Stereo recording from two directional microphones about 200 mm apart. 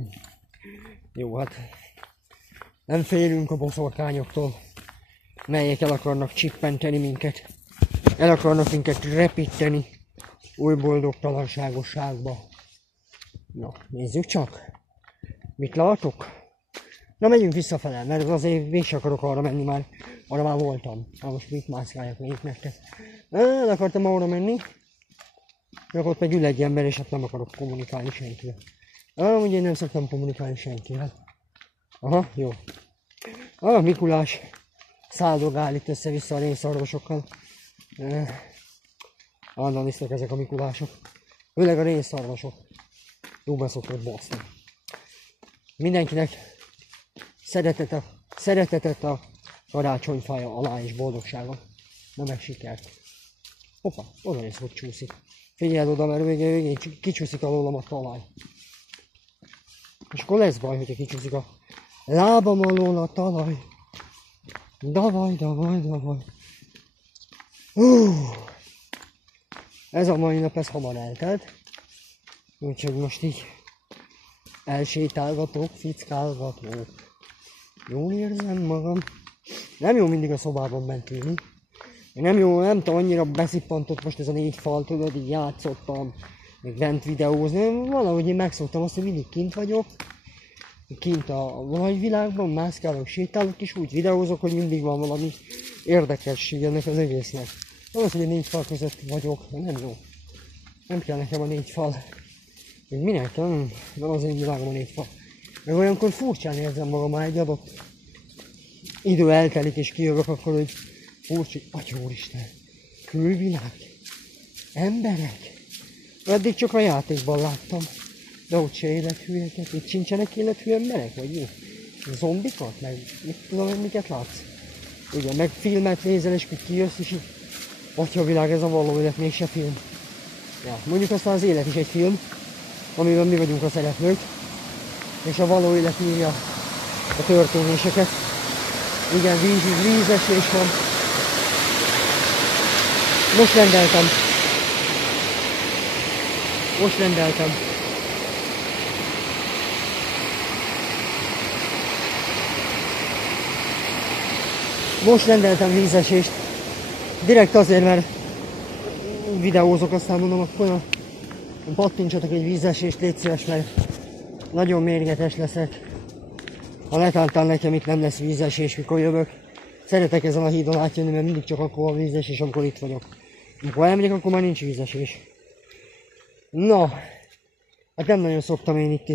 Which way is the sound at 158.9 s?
40° left (ahead or behind).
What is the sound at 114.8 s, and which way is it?
Speech, 10° left (ahead or behind).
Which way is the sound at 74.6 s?
10° left (ahead or behind).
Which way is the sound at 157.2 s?
10° left (ahead or behind).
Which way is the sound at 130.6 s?
15° left (ahead or behind).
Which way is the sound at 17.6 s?
15° left (ahead or behind).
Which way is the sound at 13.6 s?
10° left (ahead or behind).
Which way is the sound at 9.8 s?
10° left (ahead or behind).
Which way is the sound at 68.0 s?
15° left (ahead or behind).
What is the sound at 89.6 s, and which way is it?
Speech, 5° left (ahead or behind).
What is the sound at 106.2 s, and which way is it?
Speech, 15° left (ahead or behind).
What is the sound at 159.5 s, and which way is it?
A man's voice, 10° left (ahead or behind).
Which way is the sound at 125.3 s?
10° left (ahead or behind).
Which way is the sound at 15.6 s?
5° left (ahead or behind).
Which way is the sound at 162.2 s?
15° left (ahead or behind).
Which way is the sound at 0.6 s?
10° left (ahead or behind).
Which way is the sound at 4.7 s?
5° left (ahead or behind).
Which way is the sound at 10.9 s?
10° left (ahead or behind).